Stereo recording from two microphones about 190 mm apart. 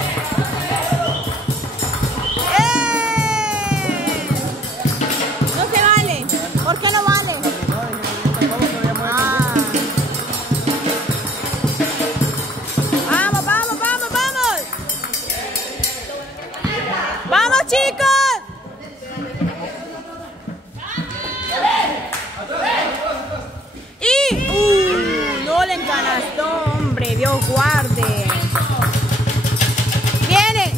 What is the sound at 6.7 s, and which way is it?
Music, 20° right (ahead or behind).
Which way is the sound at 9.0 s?
15° right (ahead or behind).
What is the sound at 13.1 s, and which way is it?
Music, 10° left (ahead or behind).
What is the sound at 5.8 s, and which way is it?
Music, 40° right (ahead or behind).